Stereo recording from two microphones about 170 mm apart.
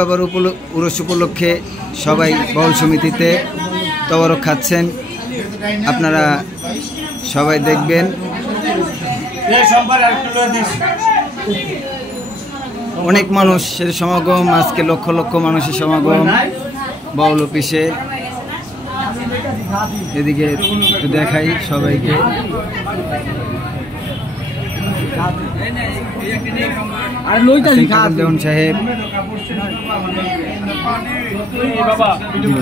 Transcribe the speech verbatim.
উরস উপলক্ষে সবাই বাউল সমিতিতে তবরক খাচ্ছেন, আপনারা সবাই দেখবেন। অনেক মানুষের সমাগম, আজকে লক্ষ লক্ষ মানুষের সমাগম বাউল অফিসে। এদিকে দেখাই সবাইকে। দেওয়ান সাহেব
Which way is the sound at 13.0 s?
Centre (ahead or behind).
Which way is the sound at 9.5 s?
30° right (ahead or behind).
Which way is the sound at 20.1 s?
Centre (ahead or behind).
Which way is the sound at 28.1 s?
5° right (ahead or behind).